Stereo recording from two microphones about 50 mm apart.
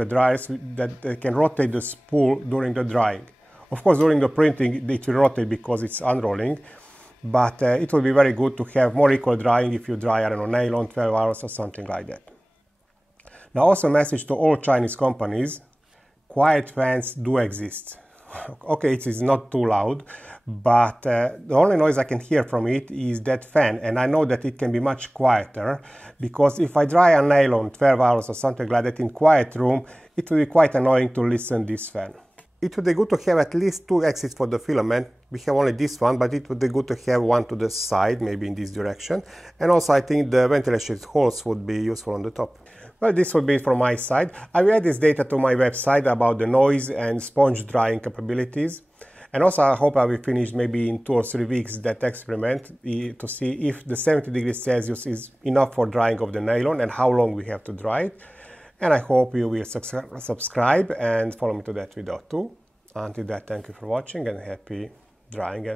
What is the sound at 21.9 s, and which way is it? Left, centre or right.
Speech, centre.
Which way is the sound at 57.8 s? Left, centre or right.
Left.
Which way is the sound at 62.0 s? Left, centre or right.
Centre.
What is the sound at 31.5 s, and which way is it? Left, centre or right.
Speech, centre.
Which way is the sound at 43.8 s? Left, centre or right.
Left.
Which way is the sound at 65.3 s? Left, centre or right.
Left.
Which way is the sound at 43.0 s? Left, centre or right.
Left.